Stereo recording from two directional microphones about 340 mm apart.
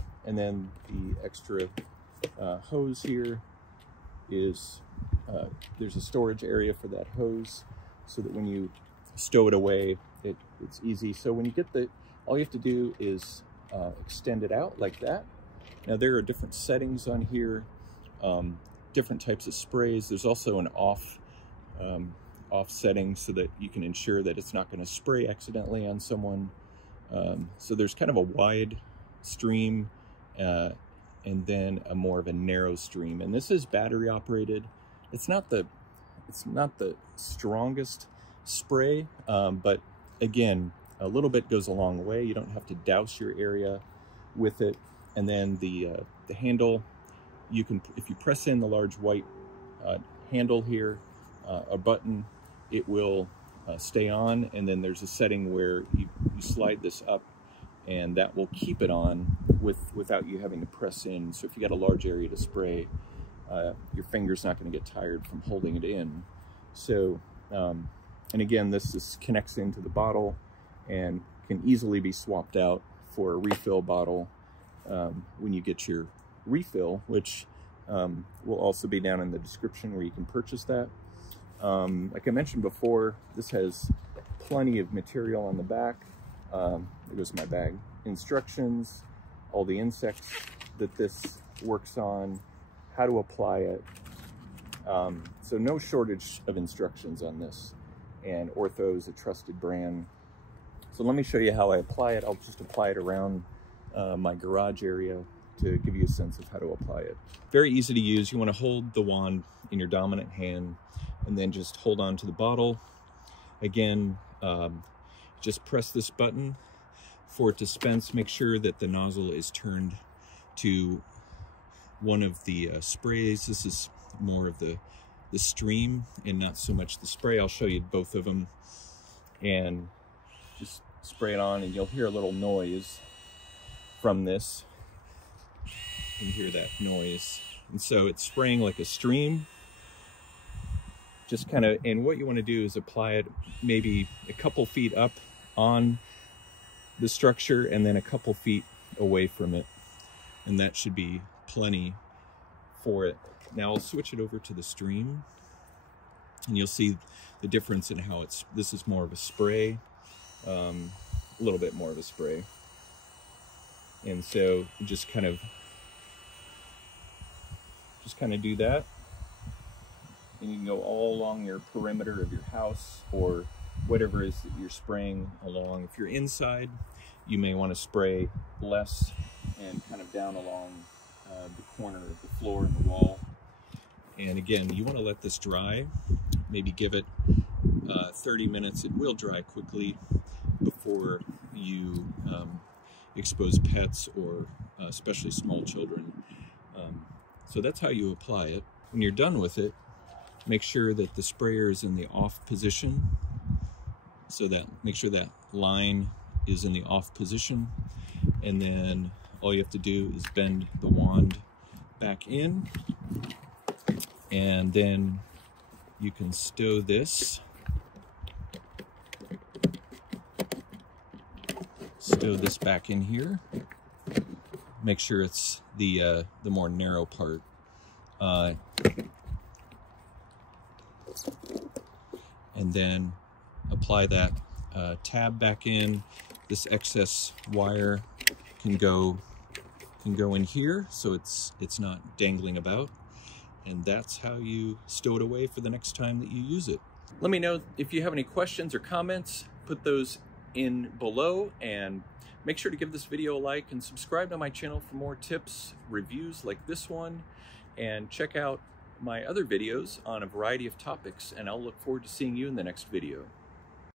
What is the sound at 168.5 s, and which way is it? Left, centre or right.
Speech, centre.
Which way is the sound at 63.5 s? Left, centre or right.
Centre.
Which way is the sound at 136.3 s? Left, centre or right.
Left.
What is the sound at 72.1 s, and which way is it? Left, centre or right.
Speech, centre.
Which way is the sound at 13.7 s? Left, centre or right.
Centre.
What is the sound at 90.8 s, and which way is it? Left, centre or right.
Speech, centre.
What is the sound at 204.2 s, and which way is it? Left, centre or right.
Speech, centre.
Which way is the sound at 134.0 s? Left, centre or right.
Centre.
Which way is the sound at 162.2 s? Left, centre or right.
Left.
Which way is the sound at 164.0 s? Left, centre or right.
Left.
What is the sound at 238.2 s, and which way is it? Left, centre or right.
Tick-tock, centre.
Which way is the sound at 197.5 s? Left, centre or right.
Centre.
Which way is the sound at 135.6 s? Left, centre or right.
Centre.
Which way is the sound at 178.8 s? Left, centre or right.
Centre.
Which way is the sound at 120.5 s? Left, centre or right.
Centre.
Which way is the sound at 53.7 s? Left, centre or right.
Right.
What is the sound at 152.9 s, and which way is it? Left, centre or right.
Speech, centre.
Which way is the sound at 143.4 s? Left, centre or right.
Centre.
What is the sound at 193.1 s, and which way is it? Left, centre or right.
Speech, centre.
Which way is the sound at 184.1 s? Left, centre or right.
Left.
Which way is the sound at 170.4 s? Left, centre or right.
Centre.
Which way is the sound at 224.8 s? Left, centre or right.
Centre.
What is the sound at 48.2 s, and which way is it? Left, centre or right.
Speech, right.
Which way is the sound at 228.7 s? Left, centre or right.
Centre.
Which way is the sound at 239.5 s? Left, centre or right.
Centre.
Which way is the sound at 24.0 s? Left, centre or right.
Centre.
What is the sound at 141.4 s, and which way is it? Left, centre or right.
Speech, centre.